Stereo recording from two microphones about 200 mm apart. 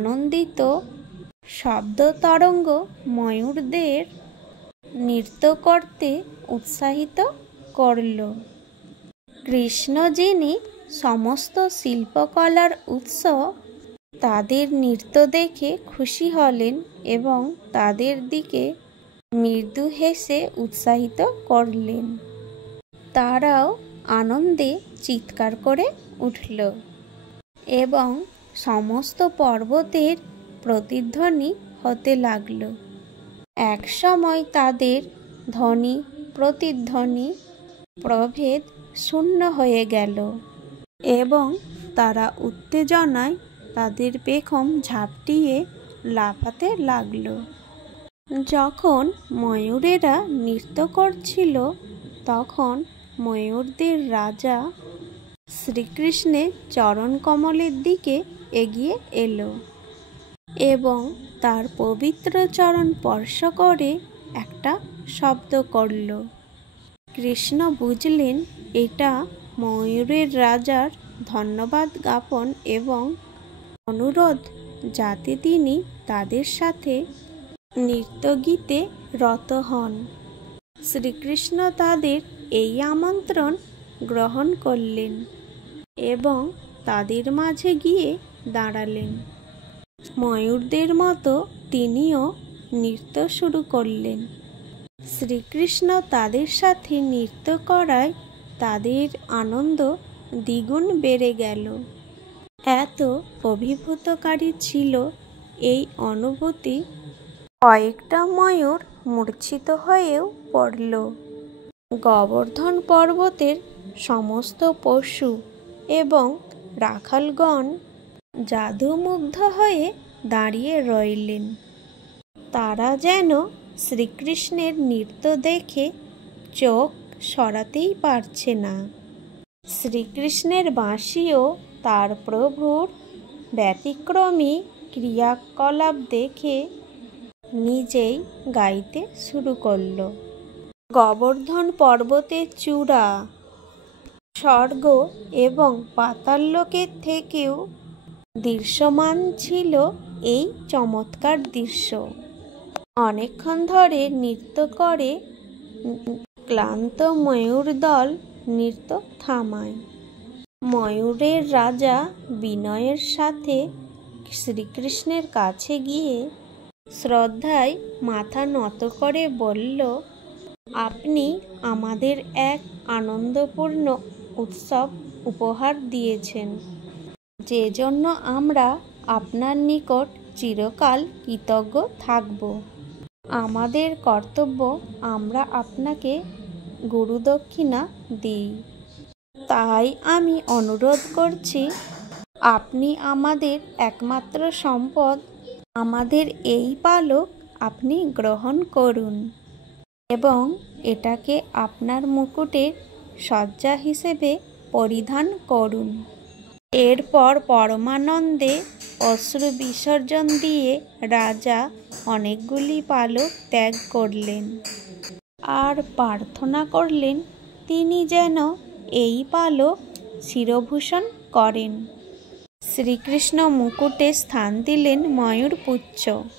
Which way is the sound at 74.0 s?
45° right (ahead or behind).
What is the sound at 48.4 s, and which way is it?
A woman's voice, 45° right (ahead or behind).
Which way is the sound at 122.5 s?
40° right (ahead or behind).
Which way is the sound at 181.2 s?
35° right (ahead or behind).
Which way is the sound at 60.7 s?
45° right (ahead or behind).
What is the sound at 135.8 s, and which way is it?
A woman's voice, 30° right (ahead or behind).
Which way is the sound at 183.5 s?
40° right (ahead or behind).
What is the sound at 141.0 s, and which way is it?
A woman's voice, 40° right (ahead or behind).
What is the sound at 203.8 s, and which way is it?
Speech, 40° right (ahead or behind).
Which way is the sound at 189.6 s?
40° right (ahead or behind).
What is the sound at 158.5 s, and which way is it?
A woman's voice, 25° right (ahead or behind).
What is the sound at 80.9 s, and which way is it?
A woman's voice, 45° right (ahead or behind).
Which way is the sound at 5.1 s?
45° right (ahead or behind).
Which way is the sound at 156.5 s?
30° right (ahead or behind).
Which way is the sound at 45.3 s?
45° right (ahead or behind).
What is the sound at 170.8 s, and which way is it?
A woman's voice, 35° right (ahead or behind).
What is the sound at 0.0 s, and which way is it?
A woman's voice, 40° right (ahead or behind).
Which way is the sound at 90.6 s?
45° right (ahead or behind).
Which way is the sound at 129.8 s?
35° right (ahead or behind).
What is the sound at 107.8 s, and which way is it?
Speech, 45° right (ahead or behind).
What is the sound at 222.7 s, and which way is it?
A woman's voice, 45° right (ahead or behind).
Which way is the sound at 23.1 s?
45° right (ahead or behind).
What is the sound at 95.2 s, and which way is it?
A woman's voice, 45° right (ahead or behind).